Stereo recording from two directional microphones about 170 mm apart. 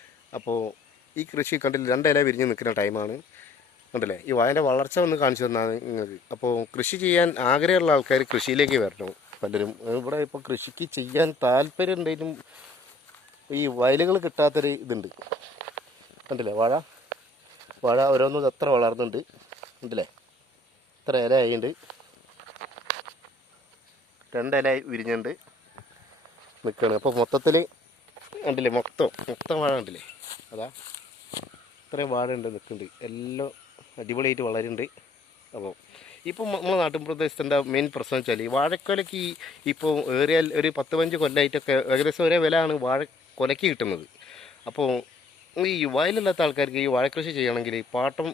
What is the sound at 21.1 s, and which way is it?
A man's voice, 25° right (ahead or behind).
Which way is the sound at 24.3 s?
10° right (ahead or behind).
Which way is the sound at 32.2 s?
25° left (ahead or behind).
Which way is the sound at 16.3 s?
30° right (ahead or behind).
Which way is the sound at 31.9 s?
20° left (ahead or behind).